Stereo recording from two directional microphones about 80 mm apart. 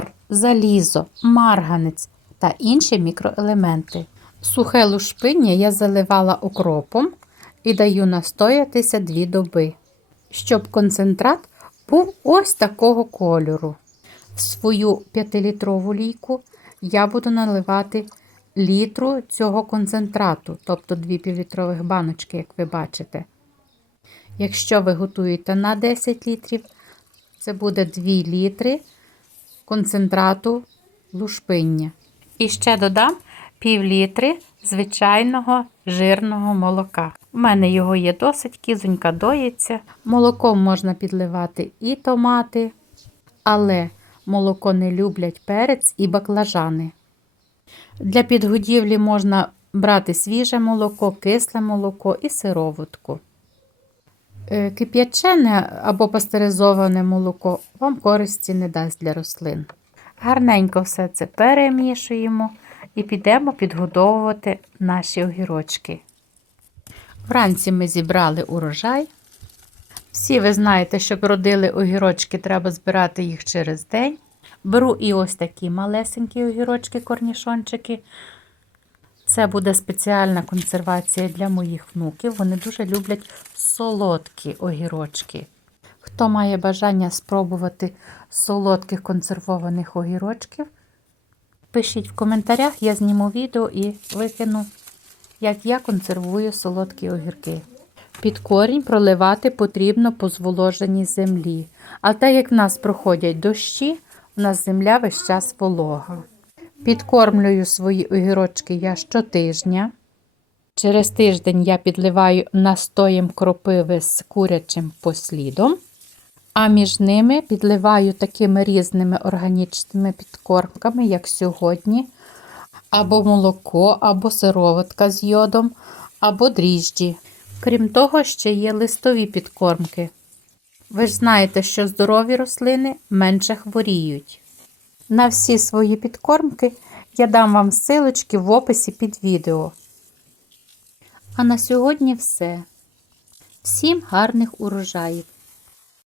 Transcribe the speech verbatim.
залізо, марганець та інші мікроелементи. Сухе лушпиння я заливала окропом і даю настоятися дві доби, щоб концентрат був ось такого кольору. В свою п'ятилітрову лійку я буду наливати літру цього концентрату, тобто дві півлітрових баночки, як ви бачите. Якщо ви готуєте на десять літрів, це буде дві літри концентрату лушпиння. І ще додам пів літри звичайного жирного молока. У мене його є досить, кізонька доїться. Молоком можна підливати і томати, але молоко не люблять перець і баклажани. Для підгодівлі можна брати свіже молоко, кисле молоко і сироватку. Кип'ячене або пастеризоване молоко вам користі не дасть для рослин. Гарненько все це перемішуємо і підемо підгодовувати наші огірочки. Вранці ми зібрали урожай. Всі ви знаєте, щоб родили огірочки, треба збирати їх через день. Беру і ось такі малесенькі огірочки-корнішончики. Це буде спеціальна консервація для моїх внуків. Вони дуже люблять солодкі огірочки. Хто має бажання спробувати солодких консервованих огірочків, пишіть в коментарях, я зніму відео і викину, як я консервую солодкі огірки. Під корінь проливати потрібно по зволоженій землі. А так як в нас проходять дощі, у нас земля весь час волога. Підкормлюю свої огірочки я щотижня. Через тиждень я підливаю настоєм кропиви з курячим послідом. А між ними підливаю такими різними органічними підкормками, як сьогодні. Або молоко, або сироватка з йодом, або дріжджі. Крім того, ще є листові підкормки. Ви ж знаєте, що здорові рослини менше хворіють. На всі свої підкормки я дам вам ссылочки в описі під відео. А на сьогодні все. Всім гарних урожаїв!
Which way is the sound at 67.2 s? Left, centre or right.
Left.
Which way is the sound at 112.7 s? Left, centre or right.
Left.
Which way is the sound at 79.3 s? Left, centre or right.
Left.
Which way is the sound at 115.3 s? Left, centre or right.
Left.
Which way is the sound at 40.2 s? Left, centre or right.
Left.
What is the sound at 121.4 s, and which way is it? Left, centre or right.
Speech, left.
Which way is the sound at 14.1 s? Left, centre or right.
Left.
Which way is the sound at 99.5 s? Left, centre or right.
Left.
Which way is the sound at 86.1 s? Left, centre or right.
Left.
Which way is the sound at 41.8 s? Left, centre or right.
Left.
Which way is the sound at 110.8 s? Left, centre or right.
Left.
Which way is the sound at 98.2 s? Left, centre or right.
Left.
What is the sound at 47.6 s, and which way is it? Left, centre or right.
Speech, left.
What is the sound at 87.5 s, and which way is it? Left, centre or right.
A woman's voice, left.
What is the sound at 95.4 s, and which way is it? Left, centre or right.
A woman's voice, left.